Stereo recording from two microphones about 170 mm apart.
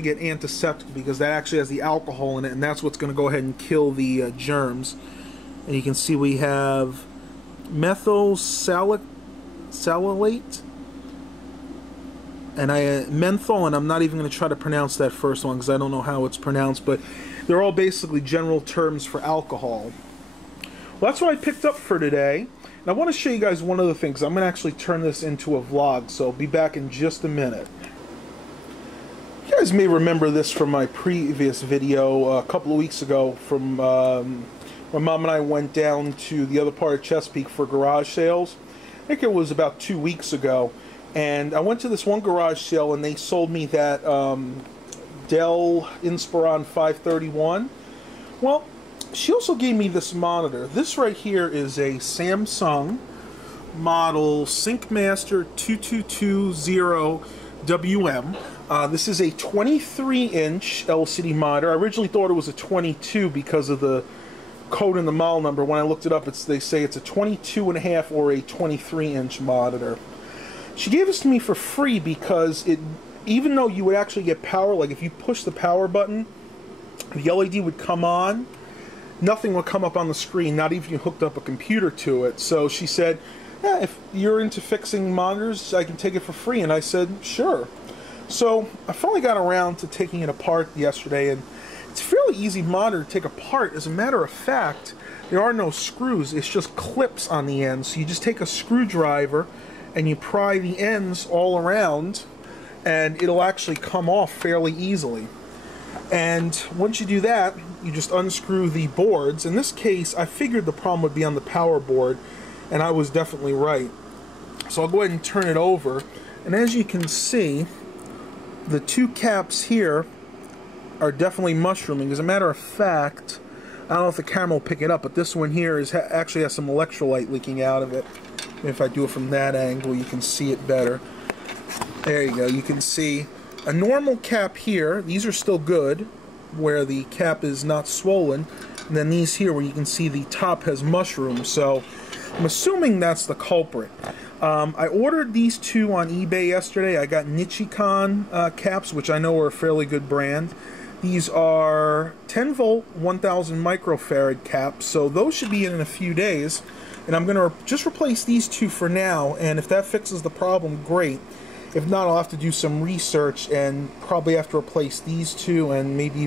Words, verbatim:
get antiseptic because that actually has the alcohol in it, and that's what's going to go ahead and kill the uh, germs. And you can see we have methyl salate, salilate, and I uh, menthol, and I'm not even going to try to pronounce that first one because I don't know how it's pronounced, but they're all basically general terms for alcohol. Well, that's what I picked up for today. And I want to show you guys one other thing because I'm going to actually turn this into a vlog, so I'll be back in just a minute. You guys may remember this from my previous video uh, a couple of weeks ago from um, my mom and I went down to the other part of Chesapeake for garage sales. I think it was about two weeks ago. And I went to this one garage sale and they sold me that um, Dell Inspiron five thirty-one. Well, she also gave me this monitor. This right here is a Samsung model SyncMaster two two two zero W M. Uh, this is a twenty-three inch L C D monitor. I originally thought it was a twenty-two because of the code in the model number. When I looked it up, it's, they say it's a twenty-two and a half or a twenty-three inch monitor. She gave this to me for free because it, even though you would actually get power, like if you push the power button, the L E D would come on, nothing would come up on the screen, not even if you hooked up a computer to it. So she said, yeah, if you're into fixing monitors, I can take it for free. And I said, sure. So I finally got around to taking it apart yesterday, and it's a fairly easy monitor to take apart. As a matter of fact, there are no screws. It's just clips on the ends. So you just take a screwdriver and you pry the ends all around, and it'll actually come off fairly easily. And once you do that, you just unscrew the boards. In this case, I figured the problem would be on the power board, and I was definitely right. So I'll go ahead and turn it over, and as you can see, the two caps here are definitely mushrooming. As a matter of fact, I don't know if the camera will pick it up, but this one here is ha actually has some electrolyte leaking out of it. If I do it from that angle, you can see it better. There you go. You can see a normal cap here. These are still good, where the cap is not swollen. And then these here, where you can see the top has mushrooms. So I'm assuming that's the culprit. Um, I ordered these two on eBay yesterday. I got Nichicon uh, caps, which I know are a fairly good brand. These are ten volt, one thousand microfarad caps, so those should be in in a few days. And I'm going to re just replace these two for now, and if that fixes the problem, great. If not, I'll have to do some research and probably have to replace these two and maybe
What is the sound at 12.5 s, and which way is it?
Speech, centre (ahead or behind).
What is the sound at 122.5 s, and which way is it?
Speech, 20° left (ahead or behind).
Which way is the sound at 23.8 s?
5° left (ahead or behind).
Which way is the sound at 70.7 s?
Centre (ahead or behind).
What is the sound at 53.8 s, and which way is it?
A man's voice, centre (ahead or behind).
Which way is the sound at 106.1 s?
Centre (ahead or behind).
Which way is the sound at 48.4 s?
Centre (ahead or behind).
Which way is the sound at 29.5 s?
Centre (ahead or behind).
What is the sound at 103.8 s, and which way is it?
Speech, 15° left (ahead or behind).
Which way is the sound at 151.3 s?
15° left (ahead or behind).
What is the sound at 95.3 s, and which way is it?
Speech, 10° left (ahead or behind).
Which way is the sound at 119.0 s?
5° left (ahead or behind).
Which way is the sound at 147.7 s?
15° left (ahead or behind).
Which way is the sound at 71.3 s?
Centre (ahead or behind).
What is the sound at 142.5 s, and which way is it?
Speech, 5° left (ahead or behind).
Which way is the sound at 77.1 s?
5° left (ahead or behind).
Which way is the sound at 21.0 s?
5° left (ahead or behind).